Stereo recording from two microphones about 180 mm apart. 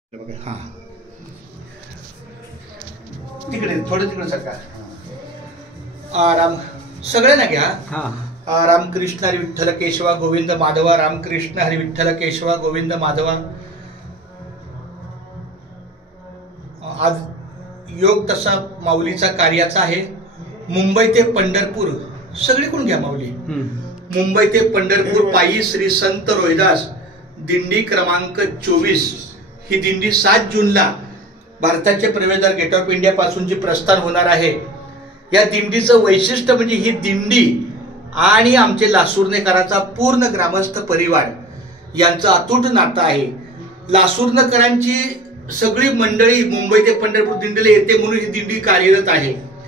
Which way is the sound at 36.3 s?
5° right (ahead or behind).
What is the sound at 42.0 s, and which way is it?
Speech, 25° right (ahead or behind).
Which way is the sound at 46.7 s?
50° right (ahead or behind).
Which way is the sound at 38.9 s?
10° right (ahead or behind).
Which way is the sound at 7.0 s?
35° right (ahead or behind).